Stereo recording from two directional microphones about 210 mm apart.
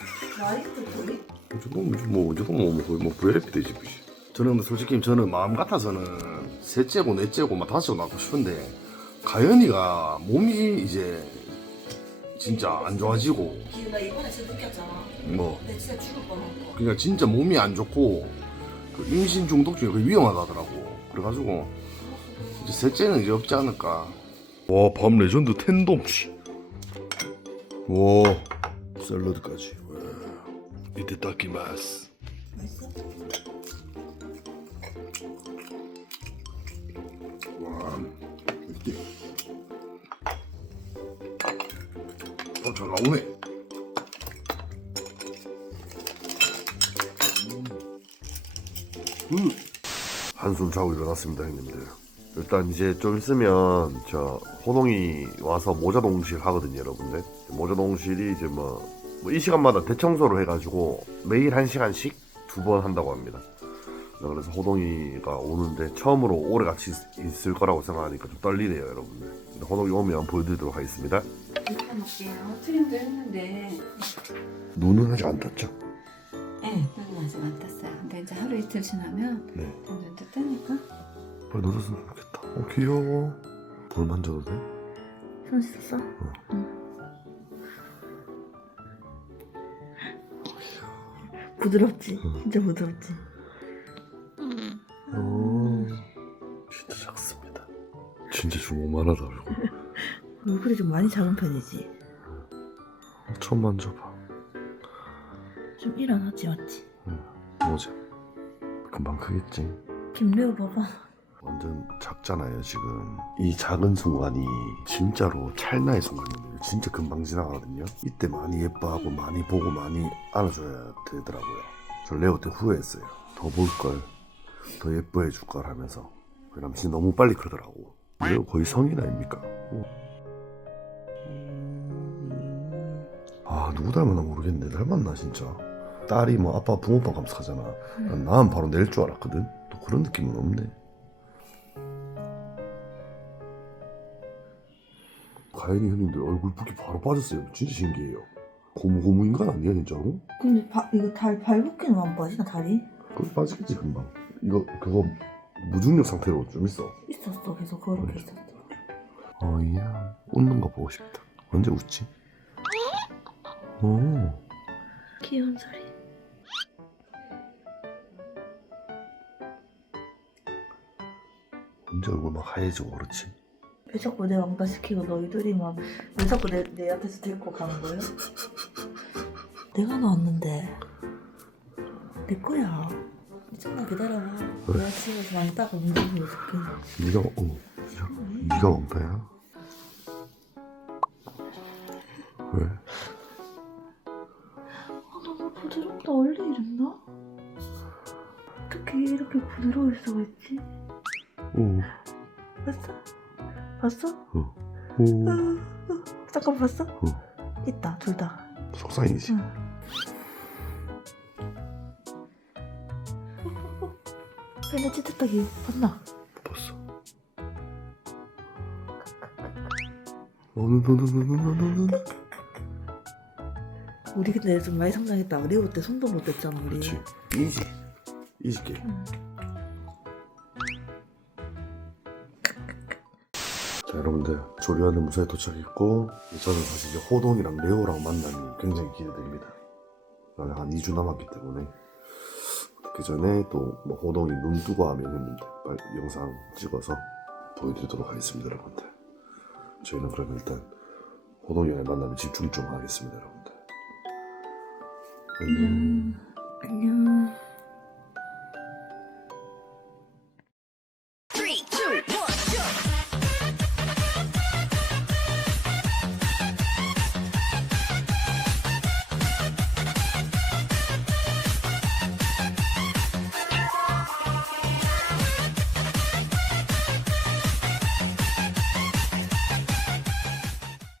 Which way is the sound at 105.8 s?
50° left (ahead or behind).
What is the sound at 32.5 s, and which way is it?
Music, 55° left (ahead or behind).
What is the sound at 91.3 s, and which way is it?
Music, 40° left (ahead or behind).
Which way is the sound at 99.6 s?
50° left (ahead or behind).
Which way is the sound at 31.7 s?
20° right (ahead or behind).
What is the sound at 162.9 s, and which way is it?
Music, 5° right (ahead or behind).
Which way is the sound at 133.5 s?
20° right (ahead or behind).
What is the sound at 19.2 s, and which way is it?
Speech, 10° right (ahead or behind).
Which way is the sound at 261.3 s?
Centre (ahead or behind).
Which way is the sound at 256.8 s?
35° left (ahead or behind).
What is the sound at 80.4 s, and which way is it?
Speech, 30° right (ahead or behind).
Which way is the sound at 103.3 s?
Centre (ahead or behind).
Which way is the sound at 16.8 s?
5° right (ahead or behind).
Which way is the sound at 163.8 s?
25° right (ahead or behind).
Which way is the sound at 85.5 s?
40° left (ahead or behind).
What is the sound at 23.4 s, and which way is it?
Speech, 5° right (ahead or behind).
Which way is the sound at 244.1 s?
20° right (ahead or behind).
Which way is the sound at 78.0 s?
35° right (ahead or behind).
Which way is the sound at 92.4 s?
40° left (ahead or behind).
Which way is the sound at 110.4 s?
55° left (ahead or behind).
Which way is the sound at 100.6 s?
55° left (ahead or behind).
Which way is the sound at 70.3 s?
Centre (ahead or behind).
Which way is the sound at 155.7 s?
25° right (ahead or behind).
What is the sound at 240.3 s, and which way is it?
Speech, 20° right (ahead or behind).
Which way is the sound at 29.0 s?
20° left (ahead or behind).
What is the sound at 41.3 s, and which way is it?
Music, 25° left (ahead or behind).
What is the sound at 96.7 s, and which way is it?
Music, 10° left (ahead or behind).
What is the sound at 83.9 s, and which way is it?
Speech, 25° right (ahead or behind).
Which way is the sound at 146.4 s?
25° right (ahead or behind).